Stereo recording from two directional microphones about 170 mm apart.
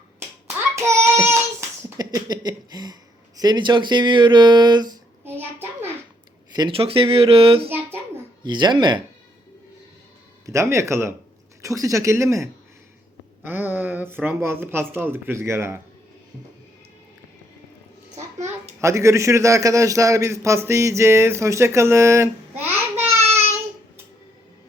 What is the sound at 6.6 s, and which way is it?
Speech, 30° right (ahead or behind).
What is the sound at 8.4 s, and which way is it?
Speech, 25° right (ahead or behind).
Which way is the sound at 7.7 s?
15° right (ahead or behind).